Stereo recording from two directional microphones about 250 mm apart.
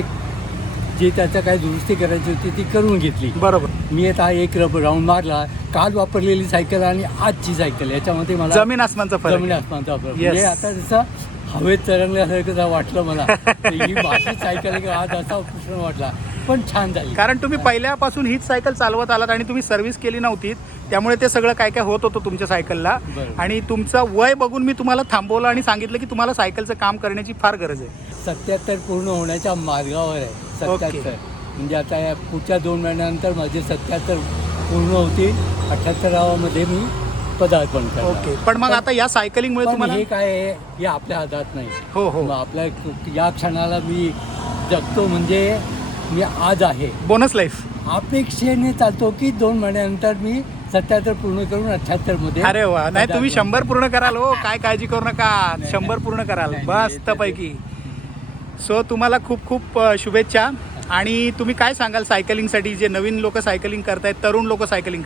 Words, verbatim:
जी त्याच्या काही दुरुस्ती करायची होती ती करून घेतली. बरोबर. मी आता एक राऊंड मारला, काल वापरलेली सायकल आणि आजची सायकल याच्यामध्ये मला जमीन आसमानचा फरक जमीन आसमानचा फरक म्हणजे आता जसं हवेत तरंगल्यासारखं वाटलं मला. ही माझी सायकल आज असा प्रश्न वाटला, पण छान झाली. कारण तुम्ही पहिल्यापासून हीच सायकल चालवत आलात आणि तुम्ही सर्व्हिस केली नव्हती, त्यामुळे ते सगळं काय काय होत होतं तुमच्या सायकलला. आणि तुमचं वय बघून मी तुम्हाला थांबवलं आणि सांगितलं की तुम्हाला सायकलचं काम करण्याची फार गरज आहे. सत्याहत्तर पूर्ण होण्याच्या मार्गावर आहे. सत्याहत्तर म्हणजे आता या पुढच्या दोन महिन्यानंतर माझे सत्याहत्तर पूर्ण होतील. अठ्ठ्याहत्तरावामध्ये मी पदार्पण करतो. ओके. पण मग आता या सायकलिंगमुळे तुम्हाला हे काय आहे हे आपल्या हातात नाही. हो हो. आपल्या या क्षणाला मी जगतो म्हणजे मी आज आहे. बोनस लाईफ अपेक्षेने चालतो की दोन महिन्यानंतर मी सत्याहत्तर पूर्ण करून अठ्ठ्याहत्तर मध्ये. अरे वा. नाही तुम्ही शंभर पूर्ण कराल हो, काय काळजी करू नका. शंभर पूर्ण कराल मस्त पैकी. सो तुम्हाला खूप खूप शुभेच्छा. आणि तुम्ही काय सांगाल सायकलिंगसाठी, जे नवीन लोक सायकलिंग करतायत, तरुण लोक सायकलिंग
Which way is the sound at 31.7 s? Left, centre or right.
Left.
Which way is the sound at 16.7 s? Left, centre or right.
Left.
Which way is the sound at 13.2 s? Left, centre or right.
Centre.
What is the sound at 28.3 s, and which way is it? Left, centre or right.
Speech, left.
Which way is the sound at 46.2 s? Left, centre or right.
Left.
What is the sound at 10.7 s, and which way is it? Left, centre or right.
Speech, left.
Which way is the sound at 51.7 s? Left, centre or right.
Left.